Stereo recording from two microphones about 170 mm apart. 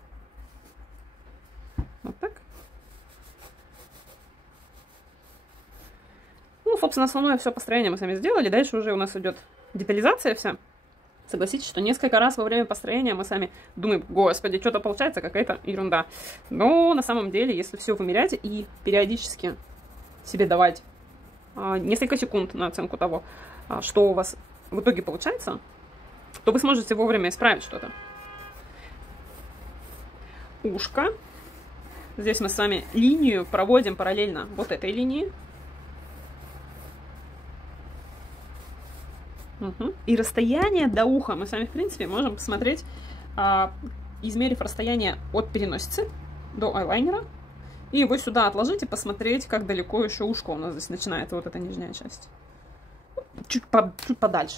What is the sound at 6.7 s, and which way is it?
Speech, 15° right (ahead or behind).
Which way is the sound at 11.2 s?
25° right (ahead or behind).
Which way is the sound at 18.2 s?
15° right (ahead or behind).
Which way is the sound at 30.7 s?
10° left (ahead or behind).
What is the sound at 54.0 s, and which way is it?
A woman's voice, 15° right (ahead or behind).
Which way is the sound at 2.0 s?
10° right (ahead or behind).